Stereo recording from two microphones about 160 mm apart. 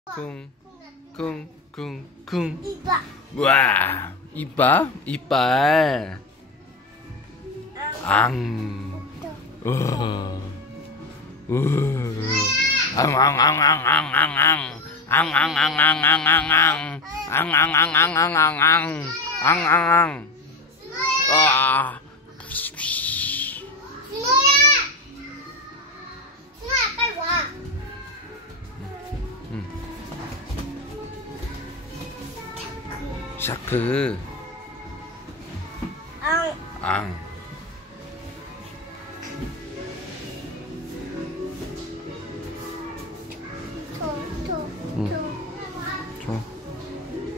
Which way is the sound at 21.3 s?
15° left (ahead or behind).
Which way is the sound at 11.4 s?
15° left (ahead or behind).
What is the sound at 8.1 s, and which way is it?
Speech, 5° left (ahead or behind).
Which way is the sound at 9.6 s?
15° left (ahead or behind).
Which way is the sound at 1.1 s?
5° left (ahead or behind).